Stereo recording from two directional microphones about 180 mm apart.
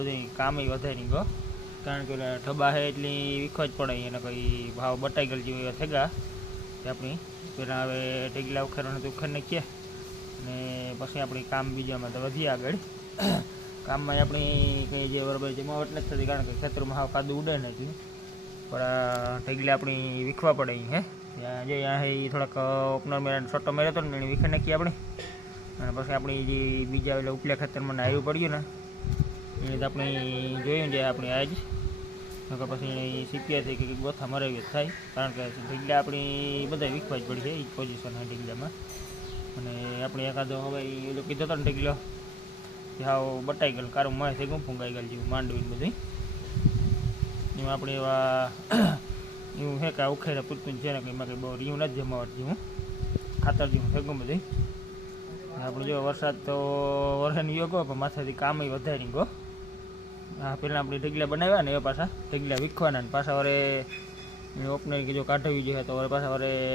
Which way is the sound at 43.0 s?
10° left (ahead or behind).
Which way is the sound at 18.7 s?
20° left (ahead or behind).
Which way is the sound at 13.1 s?
15° left (ahead or behind).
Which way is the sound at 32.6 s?
10° left (ahead or behind).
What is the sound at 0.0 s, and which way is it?
Speech, 15° left (ahead or behind).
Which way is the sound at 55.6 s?
15° left (ahead or behind).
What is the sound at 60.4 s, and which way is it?
Speech, 15° left (ahead or behind).